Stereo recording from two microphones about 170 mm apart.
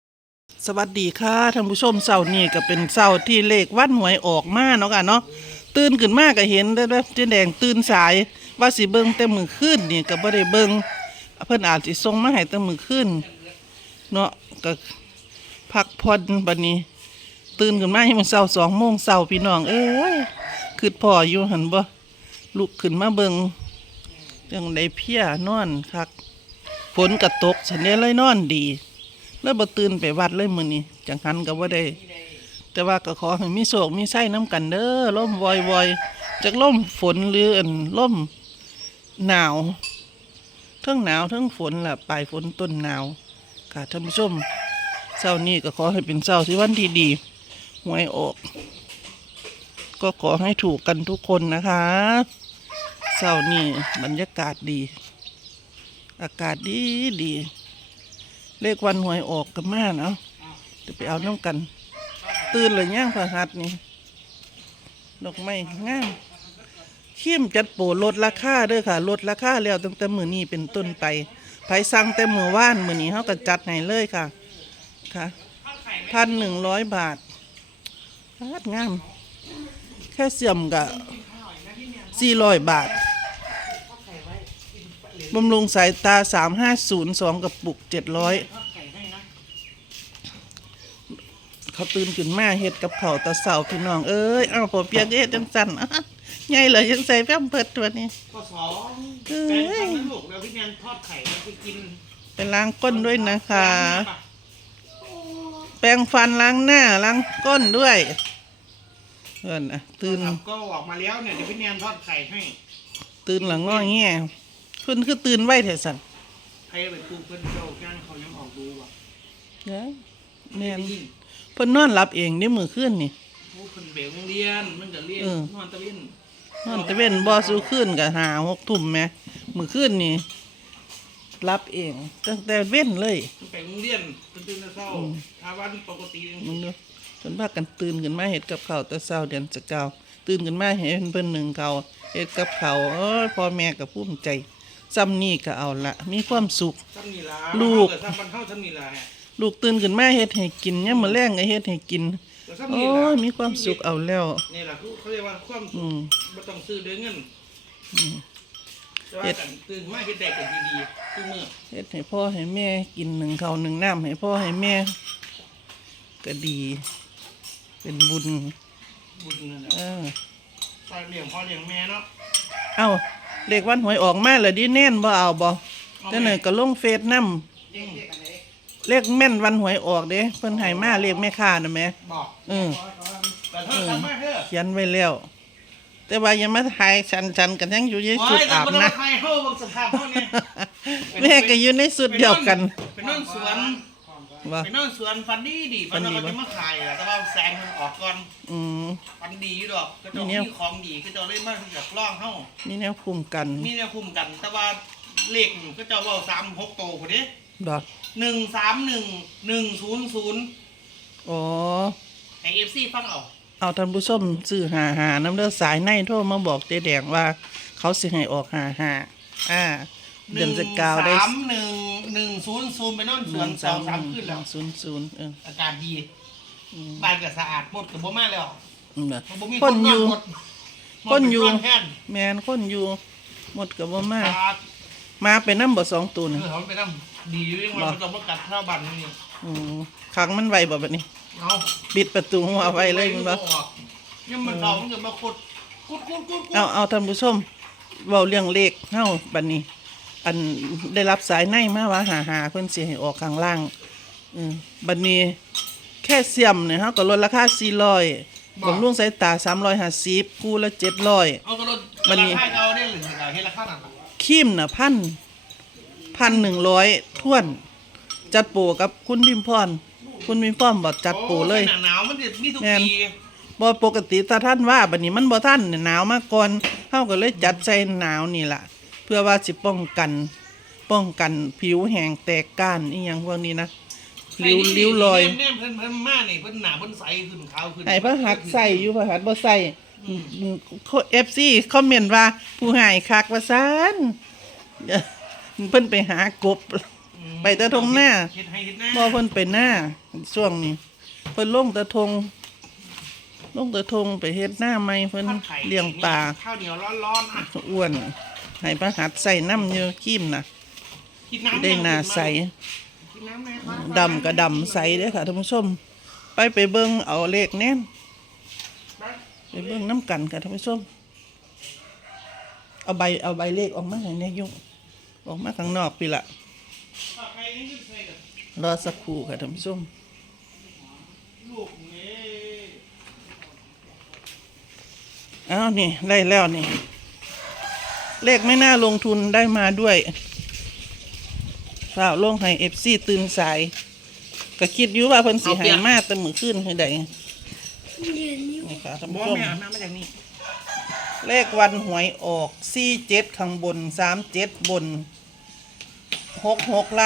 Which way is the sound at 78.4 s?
5° left (ahead or behind).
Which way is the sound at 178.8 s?
10° left (ahead or behind).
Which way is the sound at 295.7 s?
10° left (ahead or behind).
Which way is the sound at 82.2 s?
20° left (ahead or behind).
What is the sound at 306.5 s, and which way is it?
A man's voice, 15° left (ahead or behind).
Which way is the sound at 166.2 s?
5° left (ahead or behind).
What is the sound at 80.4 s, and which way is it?
Speech, 30° left (ahead or behind).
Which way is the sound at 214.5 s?
5° left (ahead or behind).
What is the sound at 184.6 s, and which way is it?
A man's voice, 5° left (ahead or behind).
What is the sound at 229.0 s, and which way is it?
Speech, 15° left (ahead or behind).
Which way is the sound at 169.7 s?
Centre (ahead or behind).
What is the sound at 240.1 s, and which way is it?
Speech, 15° left (ahead or behind).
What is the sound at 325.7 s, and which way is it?
Speech, 15° left (ahead or behind).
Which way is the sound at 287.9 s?
10° right (ahead or behind).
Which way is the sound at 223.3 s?
5° right (ahead or behind).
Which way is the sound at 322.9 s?
25° left (ahead or behind).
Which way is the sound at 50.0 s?
5° left (ahead or behind).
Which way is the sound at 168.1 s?
10° left (ahead or behind).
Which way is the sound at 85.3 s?
15° left (ahead or behind).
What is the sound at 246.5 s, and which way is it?
Speech, 15° left (ahead or behind).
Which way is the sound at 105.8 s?
10° left (ahead or behind).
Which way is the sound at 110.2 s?
15° left (ahead or behind).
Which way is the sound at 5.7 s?
10° left (ahead or behind).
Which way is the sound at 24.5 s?
5° left (ahead or behind).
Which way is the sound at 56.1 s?
5° left (ahead or behind).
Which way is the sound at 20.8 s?
10° left (ahead or behind).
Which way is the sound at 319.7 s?
20° left (ahead or behind).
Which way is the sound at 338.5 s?
20° left (ahead or behind).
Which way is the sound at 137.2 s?
Centre (ahead or behind).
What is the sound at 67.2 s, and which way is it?
Speech, 10° left (ahead or behind).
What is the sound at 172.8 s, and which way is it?
A man's voice, 10° left (ahead or behind).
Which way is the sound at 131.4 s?
20° left (ahead or behind).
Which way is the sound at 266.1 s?
10° left (ahead or behind).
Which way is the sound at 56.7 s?
15° left (ahead or behind).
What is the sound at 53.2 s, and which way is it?
Speech, 5° left (ahead or behind).